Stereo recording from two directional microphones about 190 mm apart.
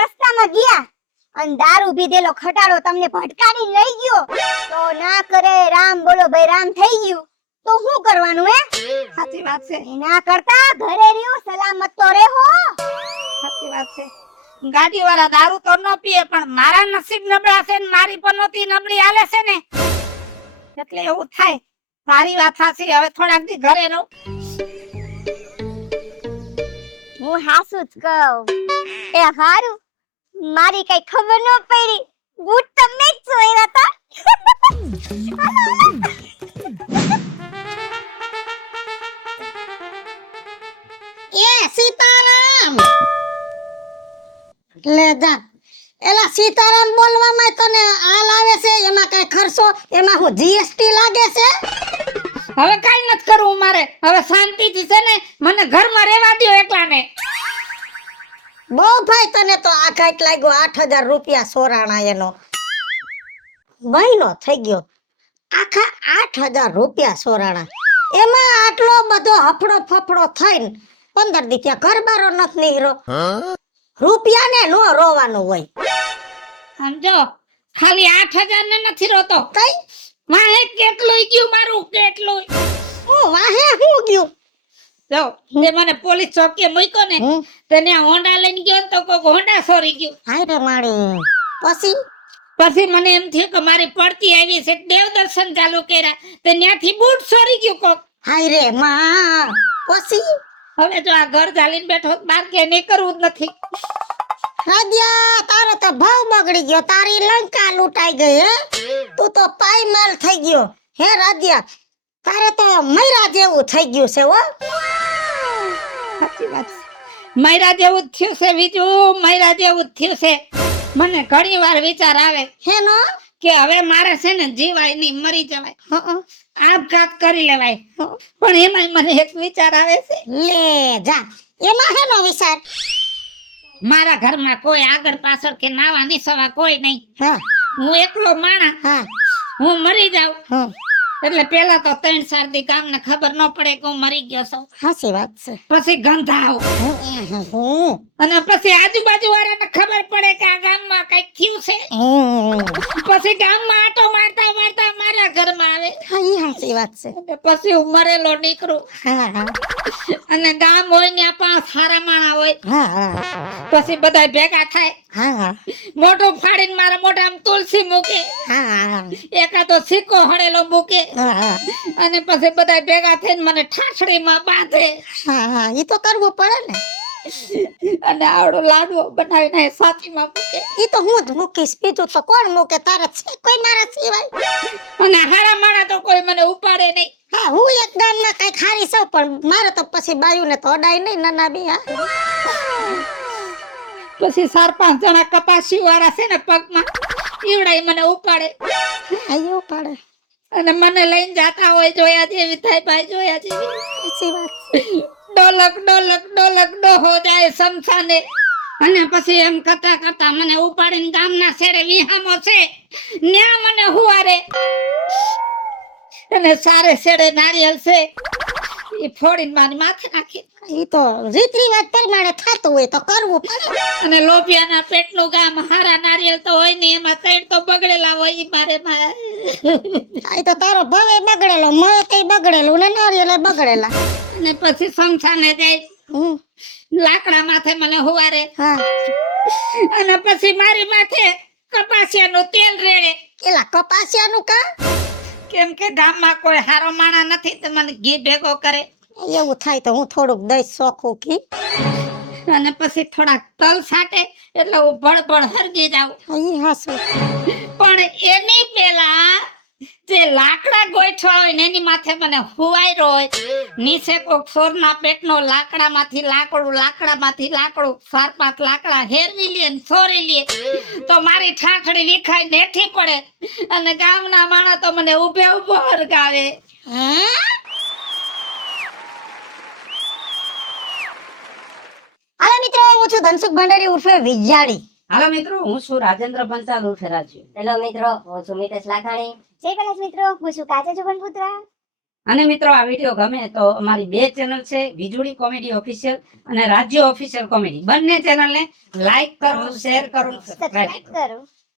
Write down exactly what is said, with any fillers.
રસ્તામાં ગયા અને દારૂ પીધેલો ખટારો તમને ભટકાડી લઈ ગયો તો ના કરે રામ બોલો ભાઈ રામ થઈ ગયું તો શું કરવાનું હે? સાચી વાત છે. ના કરતા ઘરે રહ્યો સલામત તો રહો. સાચી વાત છે. ગાડી વાળા દારૂ તો ન પીએ પણ મારા નસીબ નબળા છે ને મારી પનોતી નબળી હાલે છે ને એટલે એવું થાય. સારી વાત સાચી. હવે થોડાક દી ઘરે રહો. હું હાસુ જ કહું એ હારું મારી કઈ ખબર ન પડી બૂટ તમને જ જોયા હતા. એ સીતારામ લે જા. એલા સીતારામ બોલવામાં તને આલ આવે છે એમાં કઈ ખર્ચો એમાં હું જીએસટી લાગે છે? હવે કાઈ નથી કરવું મારે. હવે શાંતિથી છે ને મને ઘરમાં રહેવા દો એકલાને. બહુ ભાઈ તને તો આ કાટ લાગ્યો આઠ હજાર રૂપિયા સોરાણા એનો મહિનો થઈ ગયો. આખા આઠ હજાર રૂપિયા સોરાણા એમાં આટલો બધો હફડો ફફડો થઈને પંદર દી ત્યાં ઘરબારો નથી નીકળો. રૂપિયા ને નો રોવાનું હોય સમજો. ખાલી આઠ હજાર ને નથી રોતો કઈ વાહે કેટલું ગયું મારું કેટલું. ઓ વાહે હું ગયું જો ને મને પોલીસ ચોકીએ મૂક્યો ને તને હોન્ડા લઈને ગયો તો કોક હોન્ડા સોરી ગયું. હાય રે માડી. પછી પછી મને એમ થયું કે મારી પડતી આવી છે દેવ દર્શન ચાલુ કર્યા તો ત્યાંથી બૂટ સોરી ગયું કોક. હાય રે માં. પછી હવે જો આ ઘર ચાલીને બેઠો બાર કે નીકળવું જ નથી. રાજા તારો તો ભાવ બગડી ગયો. તારી લંકા લૂંટાઈ ગઈ હે. તું તો પાયમાલ થઈ ગયો હે રાજા. તારે તો મૈરા જેવું થઈ ગયું છે હો. સાચી વાત છે. મૈરા જેવું જ થયું છે બીજું મૈરા જેવું જ થયું છે. મને ઘણી વાર વિચાર આવે હેનો કે હવે મારે છે ને જીવાય નહીં મરી જવાય આપઘાત કરી લેવાય પણ એમાં મને એક વિચાર આવે છે. લે જા એમાં હેનો વિચાર? મારા ઘરમાં કોઈ આગળ પાછળ કે નાવા નીસવા કોઈ નહીં. હું એકલો માણા. હું મરી જાઉં એટલે પેલા તો ત્રણ ચાર દી ગામને ખબર ન પડે કે હું મરી ગયો છું. સાચી વાત છે. પછી ગંધાવ અને પછી આજુબાજુ વાળાને ખબર પડે કે આ ગામમાં કઈક થયું છે. પછી ગામમાં આટો મારતા મારતા મારા ઘરમાં આવે. સાચી વાત છે. અને પછી હું મરેલો નીકળું. હા હા. અને ગામ હોય ને આપણા સારા માણા હોય. હા હા. પછી બધા ભેગા થાય. હા હા. મોઢું ફાડીને મારા મોઢામાં તુલસી મૂકે. હા હા. એકાદો સિક્કો હળેલો મૂકે. હા હા. અને પછી બધા ભેગા થઈને મને ઠાઠડીમાં બાંધે. હા હા. ઈ તો કરવું પડે ને. અને આવડો લાડવો બનાવીને સાચીમાં મૂકે. ઈ તો હું જ મૂકીશ, બીજું તો કોણ મૂકે? તારે છે કોઈ મારા સિવાય? અને હારા માણા તો કોઈ મને ઉપાડે નહીં. હા, હું એક ગામના કઈ ખારી છું, પણ મારે તો પછી બાયુને તો અડાય નહીં. નાના બી હા. પછી ચાર પાંચ જણા કપાસી વાળા છે ને પગમાં, ઈવડાઈ મને ઉપાડે. આઈ ઉપાડે. અને મને લઈને જાતા હોય જોયા જેવી થાય ભાઈ, જોયા જેવી. સાચી વાત. ડોલક ડોલક ડોલક ડોહો જાય સમસાને. અને પછી એમ કરતા કરતા મને ઉપાડીને ગામના શેરે વિહામો છે ન્યા મને હુવારે. અને સારે શેરે નારિયેલ છે ઈ ફોડીને મારી માથે નાખી. ઈ તો રીત રિવાજ પ્રમાણે થાતું હોય તો કરવું પડે. અને લોભિયાના પેટનું ગામ, હારા નારિયેલ તો હોય ને એમાં ત્રણ તો બગડેલા હોય. ઈ મારે આ તો તારો ભવે બગડેલો, મળે તે બગડેલું ને નારિયેલે બગડેલા. અને પછી સમસાને જાય લાકડા માથે મને હુવારે. હા. અને પછી મારી માથે કપાસિયાનું તેલ રેડે. એલા કપાસિયાનું કા? કેમ કે ગામમાં કોઈ હારો માણા નથી તો મને ઘી ભેગો કરે. એવું થાય તો હું થોડુંક દઈશ સોખું ઘી. અને પછી થોડાક તલ છાંટે એટલે હું ભળભળ હરગી જાઉં. ઈ હાસું. પણ એની પેલા જે લાકડા ગોઠવા હોય ને એની માથે મને હુવાયરો હોય. નીચે કોક સોરના પેટનો લાકડામાંથી લાકડું લાકડામાંથી લાકડું ચાર પાંચ લાકડા હેરવી લે ને સોરી લે તો મારી ઠાઠડી વિખાઈ નેઠી પડે. અને ગામના માણસ તો મને ઉભે ઉભો હરગાવે. હાલો મિત્રો, હું છું ધનસુખ ભંડારી ઉર્ફે વિજાડી. હાલો મિત્રો, હું છું રાજેન્દ્ર પંચાલ ઉર્ફે રાજુ. હેલો મિત્રો, હું છું મિતેશ લાખાણી. જય ગણેશ મિત્રો, હું છું કાચા જુગન પુત્રા. અને મિત્રો, આ વિડિયો ગમે તો અમારી બે ચેનલ છે, વિજુડી કોમેડી ઓફિશિયલ અને રાજ્ય ઓફિશિયલ કોમેડી. બંને ચેનલને લાઈક કરો, શેર કરો, સબસ્ક્રાઇબ કરો.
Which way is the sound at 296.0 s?
45° right (ahead or behind).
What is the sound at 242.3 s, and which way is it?
Speech, 25° left (ahead or behind).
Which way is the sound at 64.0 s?
45° left (ahead or behind).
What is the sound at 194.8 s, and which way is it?
A woman's voice, 30° left (ahead or behind).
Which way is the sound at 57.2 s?
Centre (ahead or behind).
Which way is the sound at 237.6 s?
30° left (ahead or behind).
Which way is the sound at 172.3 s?
55° left (ahead or behind).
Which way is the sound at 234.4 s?
65° left (ahead or behind).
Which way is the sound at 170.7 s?
35° left (ahead or behind).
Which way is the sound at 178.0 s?
30° left (ahead or behind).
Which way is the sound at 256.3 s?
40° left (ahead or behind).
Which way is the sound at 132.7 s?
Centre (ahead or behind).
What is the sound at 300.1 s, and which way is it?
Speech, 40° left (ahead or behind).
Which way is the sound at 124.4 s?
40° left (ahead or behind).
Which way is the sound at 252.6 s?
80° left.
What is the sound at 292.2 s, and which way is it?
A woman's voice, 45° right (ahead or behind).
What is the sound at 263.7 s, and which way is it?
A woman's voice, 30° left (ahead or behind).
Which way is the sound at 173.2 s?
25° left (ahead or behind).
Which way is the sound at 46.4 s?
45° left (ahead or behind).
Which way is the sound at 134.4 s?
70° left (ahead or behind).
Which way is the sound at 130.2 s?
45° left (ahead or behind).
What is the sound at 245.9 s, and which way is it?
A woman's voice, 35° left (ahead or behind).